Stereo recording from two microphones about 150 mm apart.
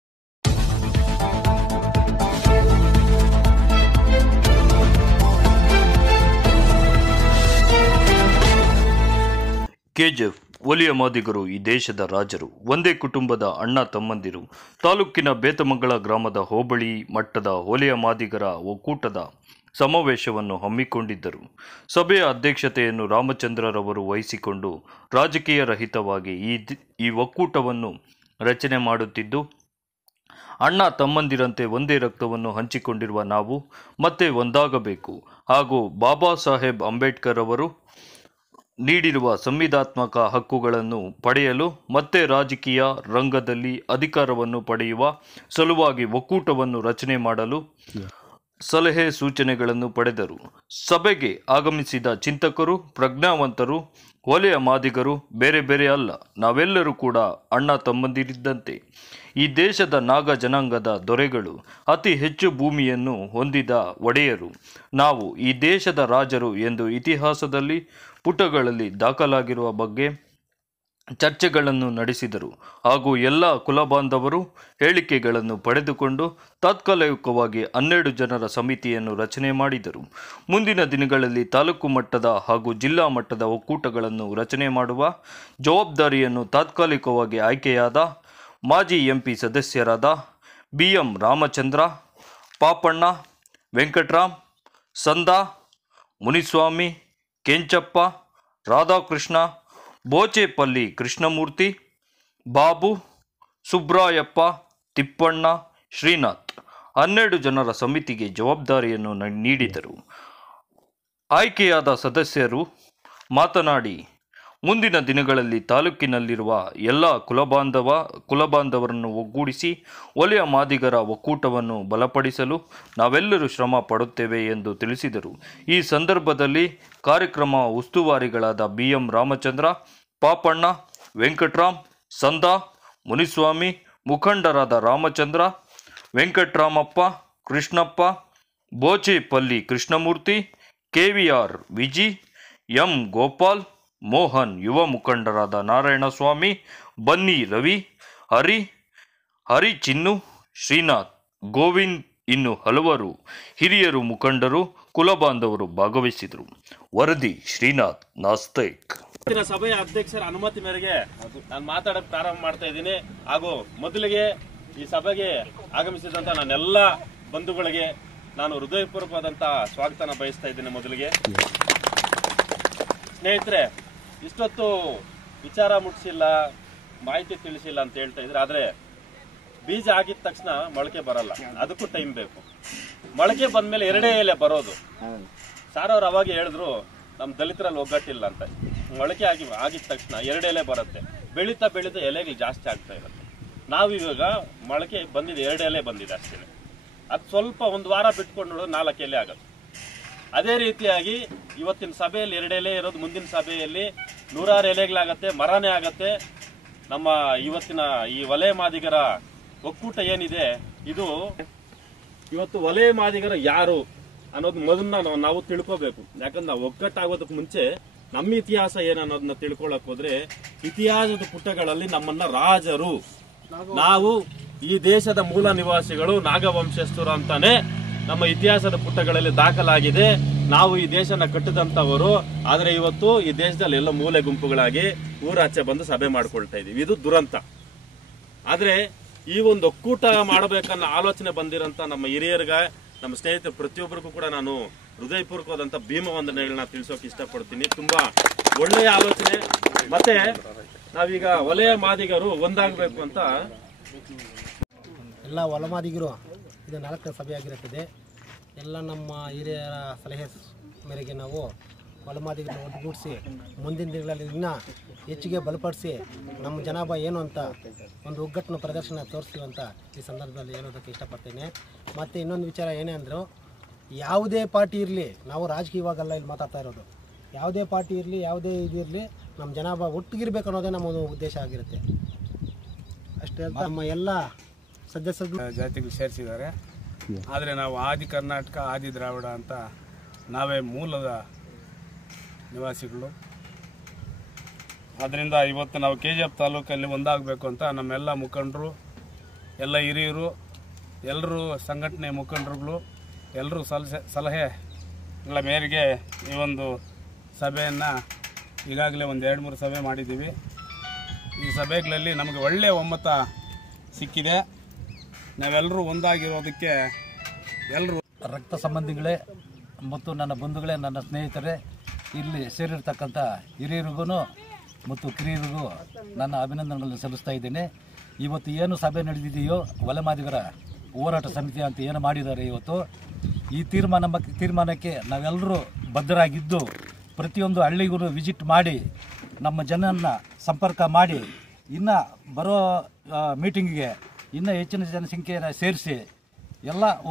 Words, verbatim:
KGF ಒಲಿಯ ಮಾದಿಗರು ಈ ದೇಶದ ರಾಜರು. ಒಂದೇ ಕುಟುಂಬದ ಅಣ್ಣ ತಮ್ಮಂದಿರು. ತಾಲೂಕಿನ ಬೇತಮಂಗಲ ಗ್ರಾಮದ ಹೋಬಳಿ ಮಟ್ಟದ ಒಲಿಯ ಮಾದಿಗರ ಒಕ್ಕೂಟದ ಸಮಾವೇಶವನ್ನು ಹಮ್ಮಿಕೊಂಡಿದ್ದರು. ಸಭೆಯ ಅಧ್ಯಕ್ಷತೆಯನ್ನು ರಾಮಚಂದ್ರರವರು ವಹಿಸಿಕೊಂಡು ರಾಜಕೀಯ ರಹಿತವಾಗಿ ಈ ಈ ಒಕ್ಕೂಟವನ್ನು ರಚನೆ ಮಾಡುತ್ತಿದ್ದು, ಅಣ್ಣ ತಮ್ಮಂದಿರಂತೆ ಒಂದೇ ರಕ್ತವನ್ನು ಹಂಚಿಕೊಂಡಿರುವ ನಾವು ಮತ್ತೆ ಒಂದಾಗಬೇಕು ಹಾಗೂ ಬಾಬಾ ಸಾಹೇಬ್ ಅಂಬೇಡ್ಕರ್ ಅವರು ನೀಡಿರುವ ಸಂವಿಧಾತ್ಮಕ ಹಕ್ಕುಗಳನ್ನು ಪಡೆಯಲು ಮತ್ತೆ ರಾಜಕೀಯ ರಂಗದಲ್ಲಿ ಅಧಿಕಾರವನ್ನು ಪಡೆಯುವ ಸಲುವಾಗಿ ಒಕ್ಕೂಟವನ್ನು ರಚನೆ ಮಾಡಲು ಸಲಹೆ ಸೂಚನೆಗಳನ್ನು ಪಡೆದರು. ಸಭೆಗೆ ಆಗಮಿಸಿದ ಚಿಂತಕರು, ಪ್ರಜ್ಞಾವಂತರು, ಒಲೆಯ ಮಾದಿಗರು ಬೇರೆ ಬೇರೆ ಅಲ್ಲ, ನಾವೆಲ್ಲರೂ ಕೂಡ ಅಣ್ಣ ತಮ್ಮಂದಿರಿದ್ದಂತೆ. ಈ ದೇಶದ ನಾಗ ಜನಾಂಗದ ದೊರೆಗಳು, ಅತಿ ಹೆಚ್ಚು ಭೂಮಿಯನ್ನು ಹೊಂದಿದ ಒಡೆಯರು ನಾವು, ಈ ದೇಶದ ರಾಜರು ಎಂದು ಇತಿಹಾಸದಲ್ಲಿ ಪುಟಗಳಲ್ಲಿ ದಾಖಲಾಗಿರುವ ಬಗ್ಗೆ ಚರ್ಚೆಗಳನ್ನು ನಡೆಸಿದರು ಹಾಗೂ ಎಲ್ಲ ಕುಲಬಾಂಧವರು ಹೇಳಿಕೆಗಳನ್ನು ಪಡೆದುಕೊಂಡು ತಾತ್ಕಾಲಿಕವಾಗಿ ಹನ್ನೆರಡು ಜನರ ಸಮಿತಿಯನ್ನು ರಚನೆ ಮಾಡಿದರು. ಮುಂದಿನ ದಿನಗಳಲ್ಲಿ ತಾಲೂಕು ಮಟ್ಟದ ಹಾಗೂ ಜಿಲ್ಲಾ ಮಟ್ಟದ ಒಕ್ಕೂಟಗಳನ್ನು ರಚನೆ ಮಾಡುವ ಜವಾಬ್ದಾರಿಯನ್ನು ತಾತ್ಕಾಲಿಕವಾಗಿ ಆಯ್ಕೆಯಾದ ಮಾಜಿ ಎಂಪಿ ಸದಸ್ಯರಾದ ಬಿ ಎಂ ರಾಮಚಂದ್ರ, ಪಾಪಣ್ಣ, ವೆಂಕಟರಾಮ್, ಸಂದಾ, ಮುನಿಸ್ವಾಮಿ, ಕೆಂಚಪ್ಪ, ರಾಧಾಕೃಷ್ಣ, ಬೋಚೇಪಲ್ಲಿ ಕೃಷ್ಣಮೂರ್ತಿ, ಬಾಬು, ಸುಬ್ರಾಯಪ್ಪ, ತಿಪ್ಪಣ್ಣ, ಶ್ರೀನಾಥ್ ಹನ್ನೆರಡು ಜನರ ಸಮಿತಿಗೆ ಜವಾಬ್ದಾರಿಯನ್ನು ನೀಡಿದರು. ಆಯ್ಕೆಯಾದ ಸದಸ್ಯರು ಮಾತನಾಡಿ, ಮುಂದಿನ ದಿನಗಳಲ್ಲಿ ತಾಲೂಕಿನಲ್ಲಿರುವ ಎಲ್ಲ ಕುಲಬಾಂಧವ ಕುಲಬಾಂಧವರನ್ನು ಒಗ್ಗೂಡಿಸಿ ಒಲೆಯ ಮಾದಿಗರ ಒಕ್ಕೂಟವನ್ನು ಬಲಪಡಿಸಲು ನಾವೆಲ್ಲರೂ ಶ್ರಮ ಪಡುತ್ತೇವೆ ಎಂದು ತಿಳಿಸಿದರು. ಈ ಸಂದರ್ಭದಲ್ಲಿ ಕಾರ್ಯಕ್ರಮ ಉಸ್ತುವಾರಿಗಳಾದ ಬಿ ಎಂ ರಾಮಚಂದ್ರ, ಪಾಪಣ್ಣ, ವೆಂಕಟರಾಮ್, ಸಂದಾ, ಮುನಿಸ್ವಾಮಿ, ಮುಖಂಡರಾದ Ramachandra, Venkataramappa, Krishnappa, ಬೋಚೇಪಲ್ಲಿ Krishnamurthy, K we are Viji, M Gopal, Mohan, ಯುವ ಮುಖಂಡರಾದ ನಾರಾಯಣಸ್ವಾಮಿ, ಬನ್ನಿ ರವಿ, ಹರಿ ಹರಿ ಚಿನ್ನು, ಶ್ರೀನಾಥ್, ಗೋವಿಂದ್ ಇನ್ನು ಹಲವರು ಹಿರಿಯರು, ಮುಖಂಡರು, ಕುಲಬಾಂಧವರು ಭಾಗವಹಿಸಿದರು. ವರದಿ ಶ್ರೀನಾಥ್ ನಾಸ್ತೈಕ್. ಸಭೆಯ ಅಧ್ಯಕ್ಷರ ಅನುಮತಿ ಮೇರೆಗೆ ನಾನು ಮಾತಾಡಕ್ ಪ್ರಾರಂಭ ಮಾಡ್ತಾ ಇದ್ದೀನಿ. ಹಾಗೂ ಮೊದಲಿಗೆ ಈ ಸಭೆಗೆ ಆಗಮಿಸಿದಂತ ನನ್ನೆಲ್ಲ ಬಂಧುಗಳಿಗೆ ನಾನು ಹೃದಯಪೂರ್ವಕವಾದಂತಹ ಸ್ವಾಗತನ ಬಯಸ್ತಾ ಇದ್ದೀನಿ. ಮೊದಲಿಗೆ ಸ್ನೇಹಿತರೆ, ಇಷ್ಟೊತ್ತು ವಿಚಾರ ಮುಟ್ಟಿಸಿಲ್ಲ, ಮಾಹಿತಿ ತಿಳಿಸಿಲ್ಲ ಅಂತ ಹೇಳ್ತಾ ಇದ್ರೆ, ಆದ್ರೆ ಬೀಜ ಆಗಿದ ತಕ್ಷಣ ಮೊಳಕೆ ಬರಲ್ಲ, ಅದಕ್ಕೂ ಟೈಮ್ ಬೇಕು. ಮೊಳಕೆ ಬಂದ್ಮೇಲೆ ಎರಡೇ ಎಲೆ ಬರೋದು. ಸಾರ್ ಅವ್ರು ಅವಾಗ ಹೇಳಿದ್ರು ನಮ್ ದಲಿತರಲ್ಲಿ ಒಗ್ಗಟ್ಟಿಲ್ಲ ಅಂತ. ಮೊಳಕೆ ಆಗಿ ಆಗಿದ ತಕ್ಷಣ ಎರಡು ಎಲೆ ಬರುತ್ತೆ, ಬೆಳೀತಾ ಬೆಳೀತಾ ಎಲೆಗಳು ಜಾಸ್ತಿ ಆಗ್ತಾ ಇರುತ್ತೆ. ನಾವಿವಾಗ ಮೊಳಕೆ ಬಂದಿದೆ, ಎರಡು ಎಲೆ ಬಂದಿದೆ ಅಷ್ಟೇ. ಅದು ಸ್ವಲ್ಪ ಒಂದು ವಾರ ಬಿಟ್ಕೊಂಡು ನೋಡೋದು ನಾಲ್ಕು ಎಲೆ ಆಗುತ್ತೆ. ಅದೇ ರೀತಿಯಾಗಿ ಇವತ್ತಿನ ಸಭೆಯಲ್ಲಿ ಎರಡು ಎಲೆ ಇರೋದು, ಮುಂದಿನ ಸಭೆಯಲ್ಲಿ ನೂರಾರು ಎಲೆಗಳಾಗತ್ತೆ, ಮರನೇ ಆಗತ್ತೆ. ನಮ್ಮ ಇವತ್ತಿನ ಈ ವಲಯ ಮಾದಿಗರ ಒಕ್ಕೂಟ ಏನಿದೆ, ಇದು ಇವತ್ತು ವಲಯ ಮಾದಿಗರ ಯಾರು ಅನ್ನೋದು ಮೊದಲನ್ನ ನಾವು ತಿಳ್ಕೋಬೇಕು. ಯಾಕಂದ್ರೆ ನಾವು ಒಗ್ಗಟ್ಟಾಗೋದಕ್ಕೆ ಮುಂಚೆ ನಮ್ಮ ಇತಿಹಾಸ ಏನನ್ನೋದನ್ನ ತಿಳ್ಕೊಳಕ್ ಹೋದ್ರೆ, ಇತಿಹಾಸದ ಪುಟಗಳಲ್ಲಿ ನಮ್ಮನ್ನ ರಾಜರು, ನಾವು ಈ ದೇಶದ ಮೂಲ ನಿವಾಸಿಗಳು ನಾಗವಂಶಸ್ಥರು ಅಂತಾನೆ ನಮ್ಮ ಇತಿಹಾಸದ ಪುಟಗಳಲ್ಲಿ ದಾಖಲಾಗಿದೆ. ನಾವು ಈ ದೇಶನ ಕಟ್ಟಿದಂತವರು. ಆದ್ರೆ ಇವತ್ತು ಈ ದೇಶದಲ್ಲಿ ಎಲ್ಲ ಮೂಲೆ ಗುಂಪುಗಳಾಗಿ ಊರಾಚೆ ಬಂದು ಸಭೆ ಮಾಡ್ಕೊಳ್ತಾ ಇದೀವಿ. ಇದು ದುರಂತ. ಆದ್ರೆ ಈ ಒಂದು ಒಕ್ಕೂಟ ಮಾಡಬೇಕನ್ನೋ ಆಲೋಚನೆ ಬಂದಿರಂತ ನಮ್ಮ ಹಿರಿಯರ್ಗ, ನಮ್ಮ ಸ್ನೇಹಿತರು ಪ್ರತಿಯೊಬ್ಬರಿಗೂ ಕೂಡ ನಾನು ಹೃದಯಪೂರ್ವಕವಾದಂತ ಭೀಮ ವಂದನೆಗಳನ್ನ ತಿಳಿಸೋಕೆ ಇಷ್ಟಪಡ್ತೀನಿ. ತುಂಬಾ ಒಳ್ಳೆಯ ಆಲೋಚನೆ. ಮತ್ತೆ ನಾವೀಗ ವಲಯ ಮಾದಿಗರು ಒಂದಾಗಬೇಕು ಅಂತ ಎಲ್ಲ ವಲಯ ಮಾದಿಗರು ಇದು ನಾಲ್ಕನೇ ಸಭೆಯಾಗಿರುತ್ತದೆ. ಎಲ್ಲ ನಮ್ಮ ಹಿರಿಯರ ಸಲಹೆ ಮೇರೆಗೆ ನಾವು ವಲಯ ಮಾದಿಗರನ್ನು ಒಟ್ಟುಗೂಡಿಸಿ ಮುಂದಿನ ದಿನಗಳಲ್ಲಿ ಇನ್ನೂ ಹೆಚ್ಚಿಗೆ ಬಲಪಡಿಸಿ ನಮ್ಮ ಜನಾಭ ಏನು ಅಂತ ಒಂದು ಒಗ್ಗಟ್ಟಿನ ಪ್ರದರ್ಶನ ತೋರಿಸ್ತೀವಿ ಅಂತ ಈ ಸಂದರ್ಭದಲ್ಲಿ ಹೇಳೋದಕ್ಕೆ ಇಷ್ಟಪಡ್ತೇನೆ. ಮತ್ತು ಇನ್ನೊಂದು ವಿಚಾರ ಏನೇ ಅಂದರು, ಯಾವುದೇ ಪಾರ್ಟಿ ಇರಲಿ, ನಾವು ರಾಜಕೀಯವಾಗಲ್ಲ ಇಲ್ಲಿ ಮಾತಾಡ್ತಾ ಇರೋದು, ಯಾವುದೇ ಪಾರ್ಟಿ ಇರಲಿ, ಯಾವುದೇ ಇದಿರಲಿ, ನಮ್ಮ ಜನಾಭ ಒಟ್ಟಿಗಿರ್ಬೇಕು ಅನ್ನೋದೇ ನಮ್ಮ ಒಂದು ಉದ್ದೇಶ ಆಗಿರುತ್ತೆ. ಅಷ್ಟೇ ಅಂತ ನಮ್ಮ ಎಲ್ಲ ಸದಸ್ಯರು ಜಾತಿಗಳು ಸೇರಿಸಿದ್ದಾರೆ. ಆದರೆ ನಾವು ಆದಿ ಕರ್ನಾಟಕ, ಆದಿ ದ್ರಾವಿಡ ಅಂತ ನಾವೇ ಮೂಲದ ನಿವಾಸಿಗಳು. ಆದ್ದರಿಂದ ಇವತ್ತು ನಾವು ಕೆ ಜಿ ಎಫ್ ತಾಲೂಕಲ್ಲಿ ಒಂದಾಗಬೇಕು ಅಂತ ನಮ್ಮೆಲ್ಲ ಮುಖಂಡರು, ಎಲ್ಲ ಹಿರಿಯರು, ಎಲ್ಲರೂ ಸಂಘಟನೆ ಮುಖಂಡರುಗಳು ಎಲ್ಲರೂ ಸಲಹೆ ಸಲಹೆಗಳ ಮೇರೆಗೆ ಈ ಒಂದು ಸಭೆಯನ್ನು ಈಗಾಗಲೇ ಒಂದು ಎರಡು ಮೂರು ಸಭೆ ಮಾಡಿದ್ದೀವಿ. ಈ ಸಭೆಗಳಲ್ಲಿ ನಮಗೆ ಒಳ್ಳೆಯ ಒಮ್ಮತ ಸಿಕ್ಕಿದೆ. ನಾವೆಲ್ಲರೂ ಒಂದಾಗಿರೋದಕ್ಕೆ ಎಲ್ಲರೂ ರಕ್ತ ಸಂಬಂಧಿಗಳೇ ಮತ್ತು ನನ್ನ ಬಂಧುಗಳೇ, ನನ್ನ ಸ್ನೇಹಿತರೇ, ಇಲ್ಲಿ ಸೇರಿರ್ತಕ್ಕಂಥ ಹಿರಿಯರಿಗೂ ಮತ್ತು ಕಿರಿಯರಿಗೂ ನನ್ನ ಅಭಿನಂದನೆಗಳನ್ನು ಸಲ್ಲಿಸ್ತಾ ಇದ್ದೇನೆ. ಇವತ್ತು ಏನು ಸಭೆ ನಡೆದಿದೆಯೋ, ವಲಯ ಮಾದಿಗರ ಹೋರಾಟ ಸಮಿತಿ ಅಂತ ಏನು ಮಾಡಿದ್ದಾರೆ ಇವತ್ತು, ಈ ತೀರ್ಮಾನ ತೀರ್ಮಾನಕ್ಕೆ ನಾವೆಲ್ಲರೂ ಬದ್ಧರಾಗಿದ್ದು ಪ್ರತಿಯೊಂದು ಹಳ್ಳಿಗೂ ವಿಸಿಟ್ ಮಾಡಿ ನಮ್ಮ ಜನನ್ನ ಸಂಪರ್ಕ ಮಾಡಿ ಇನ್ನು ಬರೋ ಮೀಟಿಂಗಿಗೆ ಇನ್ನೂ ಹೆಚ್ಚಿನ ಜನಸಂಖ್ಯೆಯನ್ನು ಸೇರಿಸಿ ಎಲ್ಲ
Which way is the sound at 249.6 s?
65° left (ahead or behind).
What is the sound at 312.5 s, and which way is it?
Speech, 25° right (ahead or behind).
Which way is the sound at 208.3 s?
5° left (ahead or behind).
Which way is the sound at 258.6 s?
5° right (ahead or behind).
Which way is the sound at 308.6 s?
35° left (ahead or behind).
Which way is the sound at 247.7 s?
30° right (ahead or behind).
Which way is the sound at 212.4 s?
75° right (ahead or behind).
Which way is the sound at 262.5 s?
Centre (ahead or behind).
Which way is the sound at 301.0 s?
5° right (ahead or behind).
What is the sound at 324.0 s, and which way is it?
Speech, 5° right (ahead or behind).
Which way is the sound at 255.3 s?
5° right (ahead or behind).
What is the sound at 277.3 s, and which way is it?
Speech, 40° left (ahead or behind).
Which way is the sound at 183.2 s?
Centre (ahead or behind).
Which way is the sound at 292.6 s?
5° right (ahead or behind).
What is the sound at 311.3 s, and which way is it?
Speech, 5° right (ahead or behind).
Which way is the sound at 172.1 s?
30° right (ahead or behind).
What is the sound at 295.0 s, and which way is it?
Speech, 5° right (ahead or behind).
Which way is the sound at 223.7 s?
40° right (ahead or behind).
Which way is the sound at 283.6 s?
5° left (ahead or behind).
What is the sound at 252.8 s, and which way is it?
A man's voice, 55° right (ahead or behind).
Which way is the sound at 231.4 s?
30° left (ahead or behind).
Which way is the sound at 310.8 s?
5° left (ahead or behind).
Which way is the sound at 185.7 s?
5° left (ahead or behind).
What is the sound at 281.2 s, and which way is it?
Speech, 20° right (ahead or behind).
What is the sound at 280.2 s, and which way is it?
Speech, 5° right (ahead or behind).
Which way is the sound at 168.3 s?
10° left (ahead or behind).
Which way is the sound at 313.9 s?
40° right (ahead or behind).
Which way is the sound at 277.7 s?
40° left (ahead or behind).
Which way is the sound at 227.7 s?
20° left (ahead or behind).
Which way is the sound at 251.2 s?
25° right (ahead or behind).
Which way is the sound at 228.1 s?
5° left (ahead or behind).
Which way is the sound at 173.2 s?
10° left (ahead or behind).